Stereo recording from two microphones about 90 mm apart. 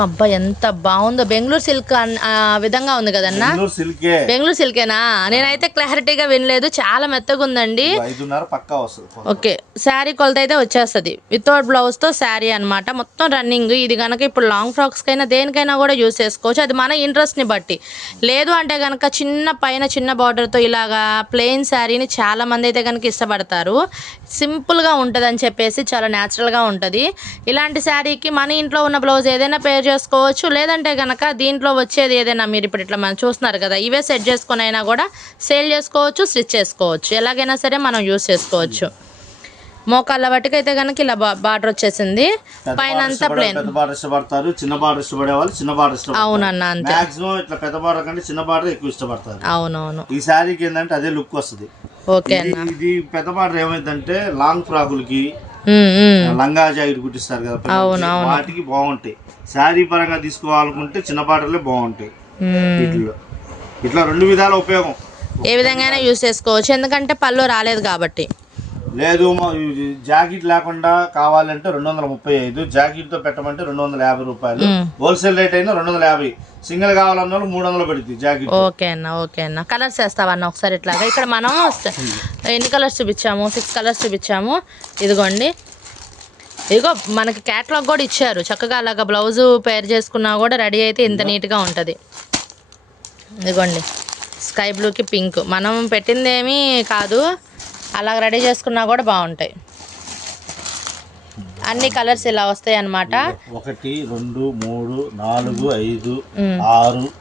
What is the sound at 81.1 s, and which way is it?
Speech, 15° right (ahead or behind).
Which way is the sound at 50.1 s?
Centre (ahead or behind).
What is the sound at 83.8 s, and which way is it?
Speech, 10° right (ahead or behind).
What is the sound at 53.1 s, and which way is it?
Speech, 10° right (ahead or behind).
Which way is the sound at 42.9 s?
5° left (ahead or behind).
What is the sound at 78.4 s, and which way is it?
Speech, 20° right (ahead or behind).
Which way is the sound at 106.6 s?
30° right (ahead or behind).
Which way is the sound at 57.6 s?
Centre (ahead or behind).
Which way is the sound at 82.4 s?
10° right (ahead or behind).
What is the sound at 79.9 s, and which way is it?
A woman's voice, 35° right (ahead or behind).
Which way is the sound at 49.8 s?
15° right (ahead or behind).